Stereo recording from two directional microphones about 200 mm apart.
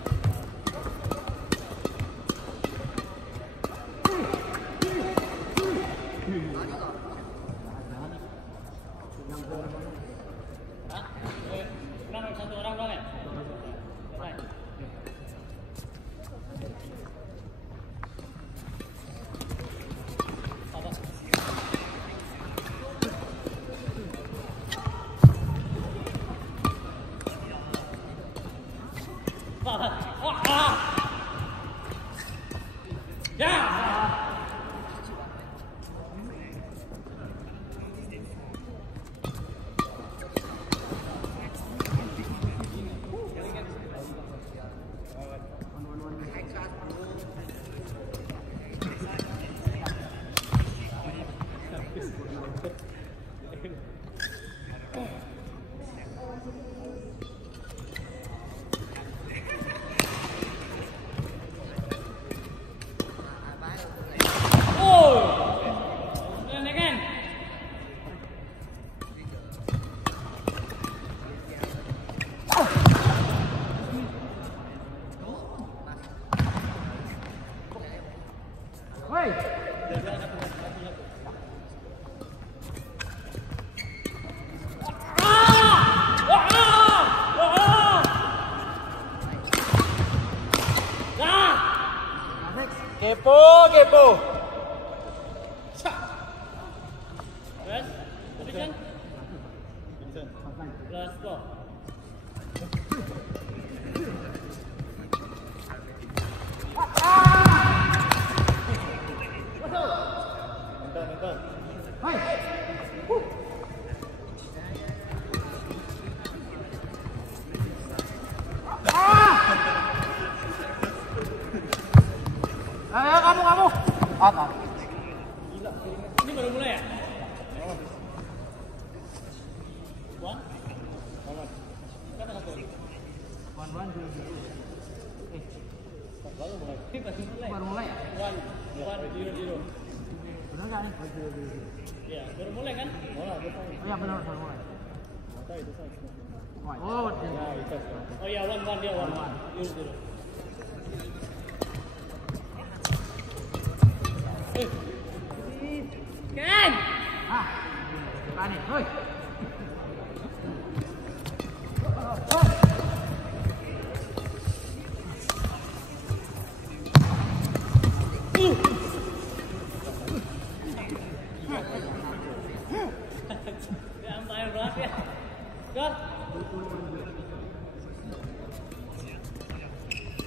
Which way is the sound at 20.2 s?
5° left (ahead or behind).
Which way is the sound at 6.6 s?
25° right (ahead or behind).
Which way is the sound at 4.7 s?
Centre (ahead or behind).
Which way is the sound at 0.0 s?
10° right (ahead or behind).